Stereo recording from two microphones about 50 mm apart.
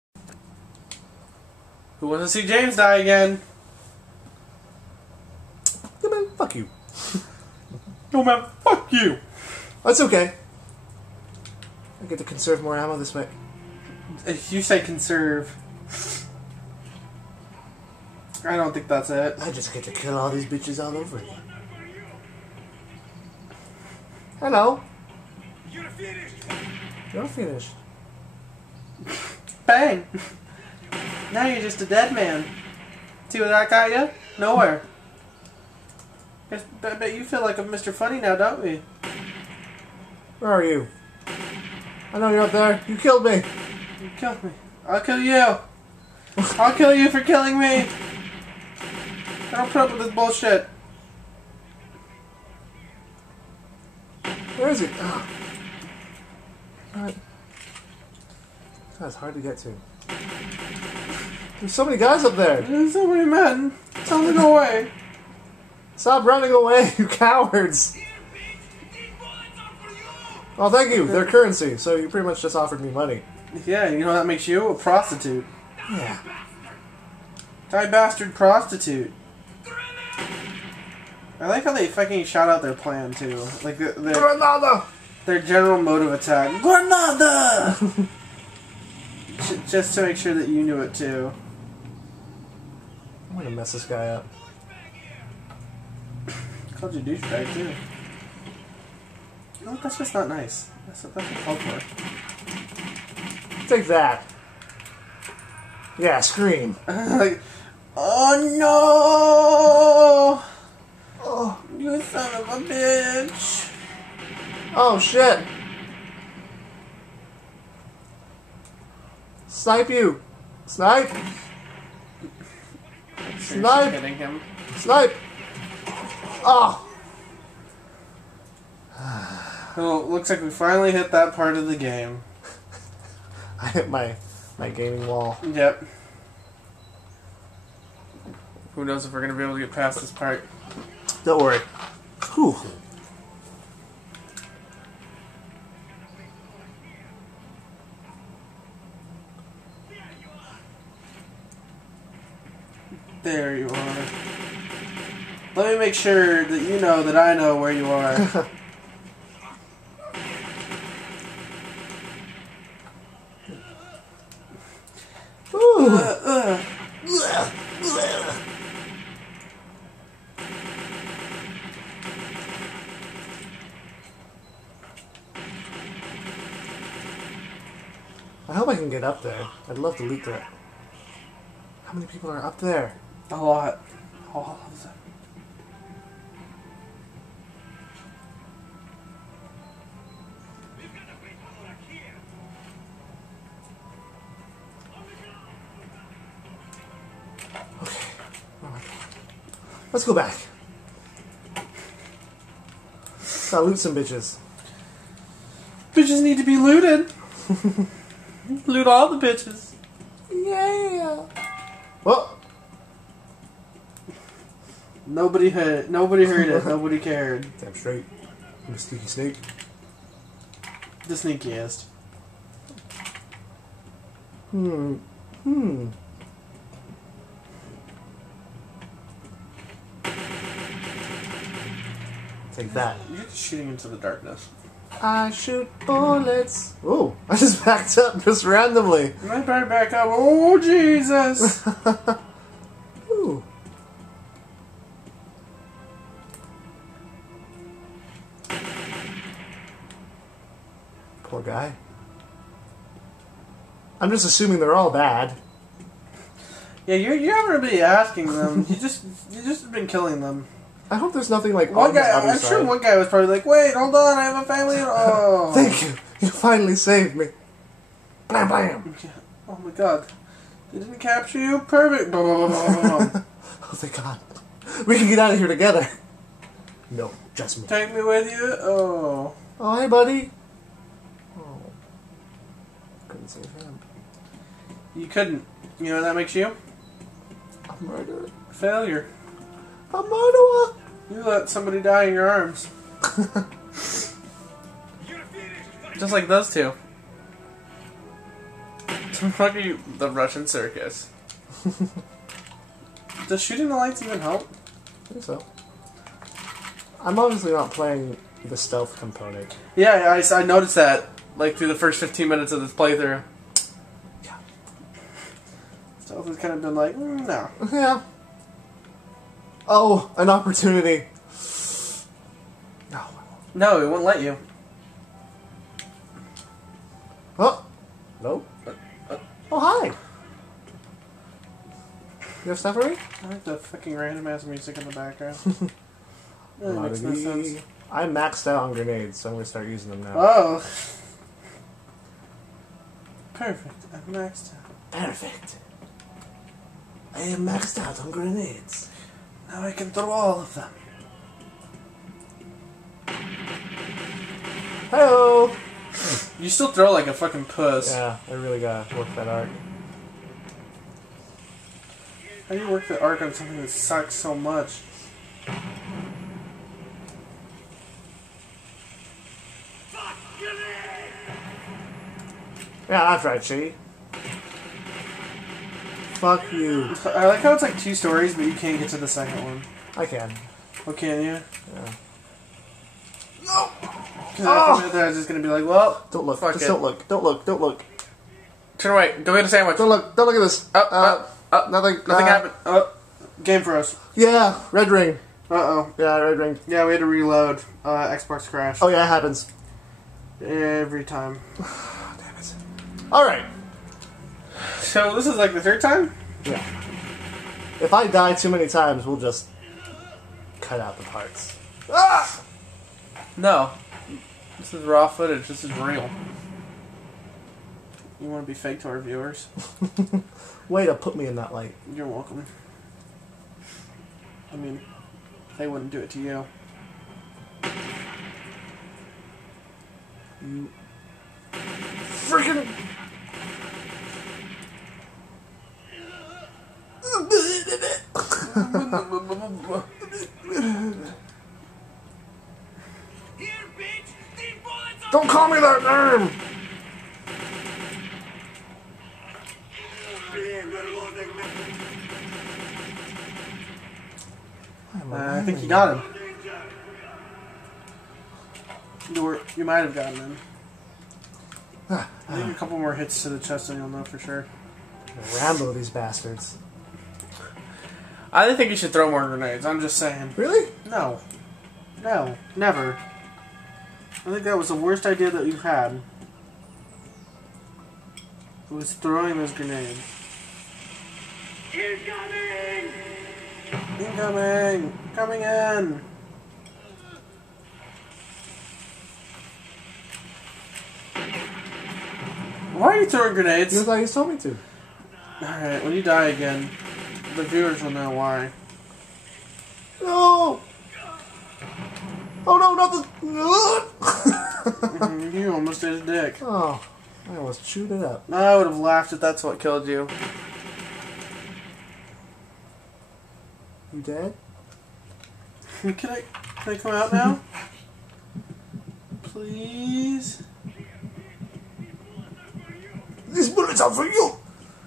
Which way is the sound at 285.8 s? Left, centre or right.
Centre.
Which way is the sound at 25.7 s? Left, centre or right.
Centre.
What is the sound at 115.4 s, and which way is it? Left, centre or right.
Throat clearing, centre.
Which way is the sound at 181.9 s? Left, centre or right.
Left.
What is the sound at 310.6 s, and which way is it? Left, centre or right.
Speech, right.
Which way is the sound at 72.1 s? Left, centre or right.
Left.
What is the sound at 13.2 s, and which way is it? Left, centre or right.
Speech, left.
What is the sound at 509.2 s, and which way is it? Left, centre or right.
Speech, right.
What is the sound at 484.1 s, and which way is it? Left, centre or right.
A man's voice, centre.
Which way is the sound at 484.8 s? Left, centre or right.
Centre.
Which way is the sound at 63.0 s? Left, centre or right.
Centre.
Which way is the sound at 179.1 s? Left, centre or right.
Left.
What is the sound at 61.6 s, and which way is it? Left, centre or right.
A man's voice, left.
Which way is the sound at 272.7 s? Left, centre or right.
Left.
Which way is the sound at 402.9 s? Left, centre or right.
Left.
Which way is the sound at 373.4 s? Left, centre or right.
Left.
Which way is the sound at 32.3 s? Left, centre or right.
Centre.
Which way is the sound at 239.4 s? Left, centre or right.
Centre.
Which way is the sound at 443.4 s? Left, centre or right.
Centre.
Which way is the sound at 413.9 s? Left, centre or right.
Centre.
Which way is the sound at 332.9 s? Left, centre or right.
Centre.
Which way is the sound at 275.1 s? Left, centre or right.
Left.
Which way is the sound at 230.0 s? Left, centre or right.
Centre.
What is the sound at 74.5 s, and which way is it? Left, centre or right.
Speech, centre.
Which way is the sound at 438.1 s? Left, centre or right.
Left.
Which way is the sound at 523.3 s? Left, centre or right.
Left.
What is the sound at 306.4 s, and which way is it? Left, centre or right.
Coin, centre.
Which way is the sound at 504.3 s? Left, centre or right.
Left.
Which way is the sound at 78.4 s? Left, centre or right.
Centre.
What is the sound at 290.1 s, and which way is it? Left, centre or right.
Speech, left.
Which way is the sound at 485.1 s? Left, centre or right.
Right.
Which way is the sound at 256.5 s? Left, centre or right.
Centre.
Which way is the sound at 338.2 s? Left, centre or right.
Left.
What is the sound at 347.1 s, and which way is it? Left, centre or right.
Speech, left.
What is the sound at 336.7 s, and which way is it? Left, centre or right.
Speech, centre.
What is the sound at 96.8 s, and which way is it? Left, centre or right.
Speech, left.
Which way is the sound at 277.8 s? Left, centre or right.
Centre.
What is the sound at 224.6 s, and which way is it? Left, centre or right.
Speech, left.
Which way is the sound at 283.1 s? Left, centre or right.
Left.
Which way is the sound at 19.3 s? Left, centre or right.
Left.